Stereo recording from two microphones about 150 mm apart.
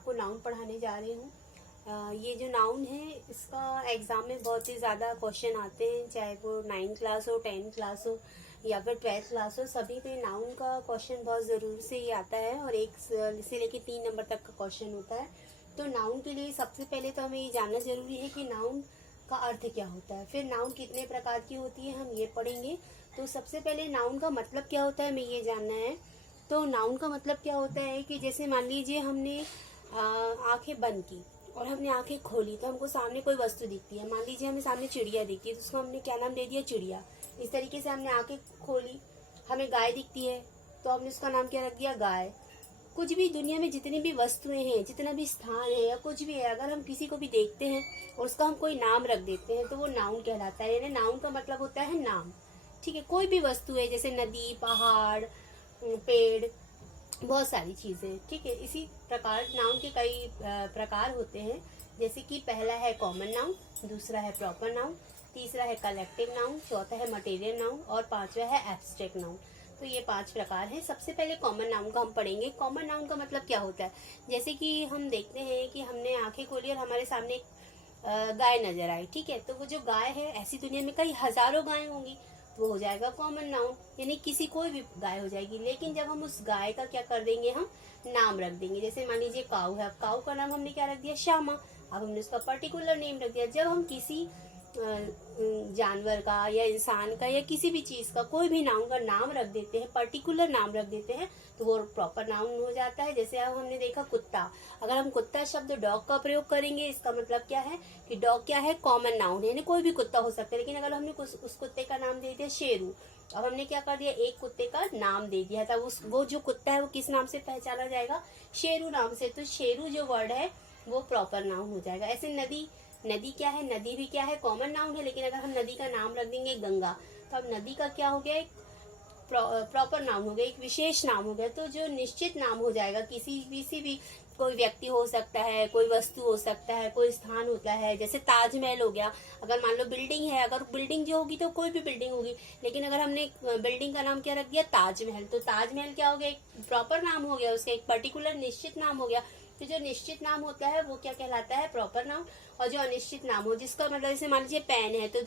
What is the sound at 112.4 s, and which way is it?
A woman's voice, 45° left (ahead or behind).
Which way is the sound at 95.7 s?
50° left (ahead or behind).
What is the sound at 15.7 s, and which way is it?
A woman's voice, 55° left (ahead or behind).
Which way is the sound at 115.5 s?
50° left (ahead or behind).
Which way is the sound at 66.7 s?
50° left (ahead or behind).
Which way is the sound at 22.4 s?
45° left (ahead or behind).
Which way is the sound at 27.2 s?
45° left (ahead or behind).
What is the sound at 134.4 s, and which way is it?
A woman's voice, 50° left (ahead or behind).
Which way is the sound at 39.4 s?
50° left (ahead or behind).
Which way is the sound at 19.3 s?
50° left (ahead or behind).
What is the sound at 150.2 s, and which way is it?
A woman's voice, 50° left (ahead or behind).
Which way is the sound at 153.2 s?
50° left (ahead or behind).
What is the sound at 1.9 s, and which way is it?
A woman's voice, 50° left (ahead or behind).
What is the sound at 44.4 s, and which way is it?
A woman's voice, 45° left (ahead or behind).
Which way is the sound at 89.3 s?
50° left (ahead or behind).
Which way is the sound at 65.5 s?
55° left (ahead or behind).